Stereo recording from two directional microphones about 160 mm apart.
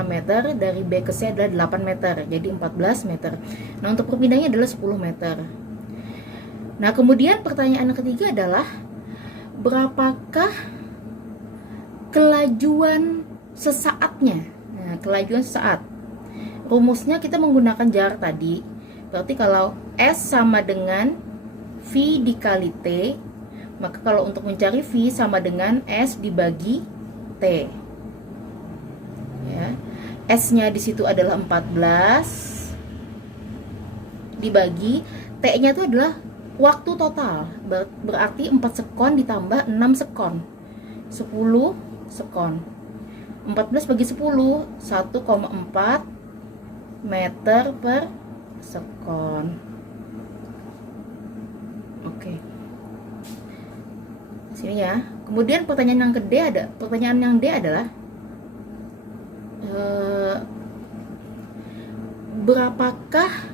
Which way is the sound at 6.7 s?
85° right.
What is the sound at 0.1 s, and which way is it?
A woman's voice, 85° right.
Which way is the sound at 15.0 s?
90° right.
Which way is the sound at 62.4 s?
80° right.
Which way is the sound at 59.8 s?
90° right.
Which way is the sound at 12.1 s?
70° right (ahead or behind).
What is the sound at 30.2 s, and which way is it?
A woman's voice, 90° right.